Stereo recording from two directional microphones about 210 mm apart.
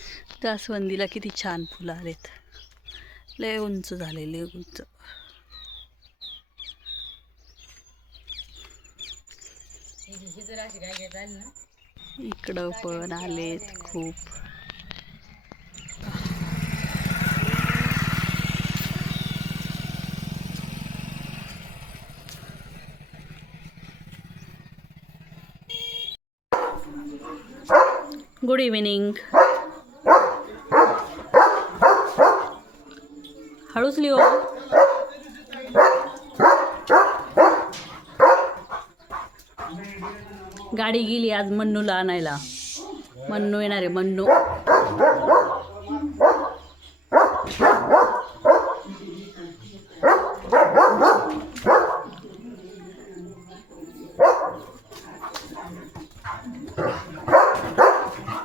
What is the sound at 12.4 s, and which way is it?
Speech, 5° right (ahead or behind).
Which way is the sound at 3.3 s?
Centre (ahead or behind).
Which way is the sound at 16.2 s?
45° left (ahead or behind).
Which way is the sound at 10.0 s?
55° right (ahead or behind).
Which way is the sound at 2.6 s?
55° right (ahead or behind).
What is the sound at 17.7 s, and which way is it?
Vehicle, 10° right (ahead or behind).